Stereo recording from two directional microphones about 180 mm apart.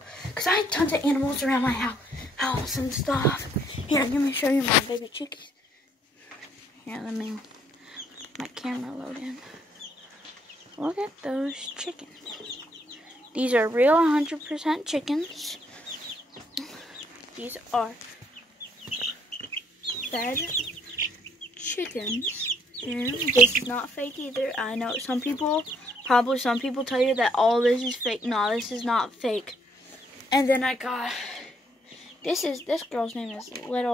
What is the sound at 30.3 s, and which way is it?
Speech, 20° left (ahead or behind).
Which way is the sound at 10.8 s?
5° right (ahead or behind).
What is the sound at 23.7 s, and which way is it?
Speech, 10° left (ahead or behind).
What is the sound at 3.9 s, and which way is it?
Speech, 20° left (ahead or behind).